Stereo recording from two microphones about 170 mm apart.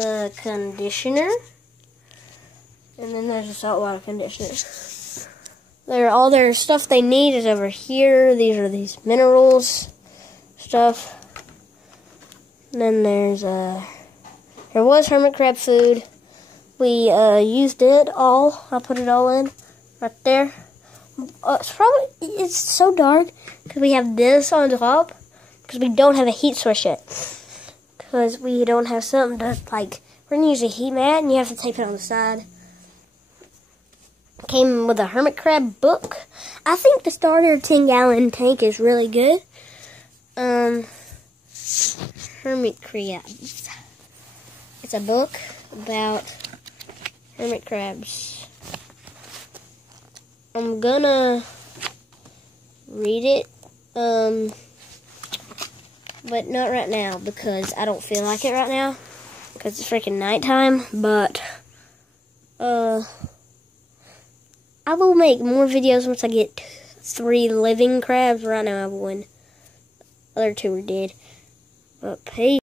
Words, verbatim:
the conditioner. And then there's a saltwater conditioner. There, all their stuff they need is over here. These are these minerals stuff. And then there's uh, there was hermit crab food. We uh, used it all. I put it all in right there. Uh, it's probably it's so dark because we have this on top because we don't have a heat source yet. Because we don't have something to like. We're gonna use a heat mat and you have to tape it on the side. Came with a hermit crab book. I think the starter ten gallon tank is really good. Um, hermit crabs. It's a book about hermit crabs. I'm gonna read it, um, but not right now because I don't feel like it right now because it's freaking nighttime. But uh. I will make more videos once I get three living crabs. Right now I have one. The other two are dead. But peace.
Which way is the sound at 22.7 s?
15° left (ahead or behind).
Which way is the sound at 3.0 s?
25° left (ahead or behind).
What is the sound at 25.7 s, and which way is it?
Speech, centre (ahead or behind).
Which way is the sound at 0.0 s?
5° left (ahead or behind).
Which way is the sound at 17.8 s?
20° left (ahead or behind).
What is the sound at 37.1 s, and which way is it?
Speech, 15° right (ahead or behind).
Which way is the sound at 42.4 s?
10° left (ahead or behind).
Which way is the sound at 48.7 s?
10° right (ahead or behind).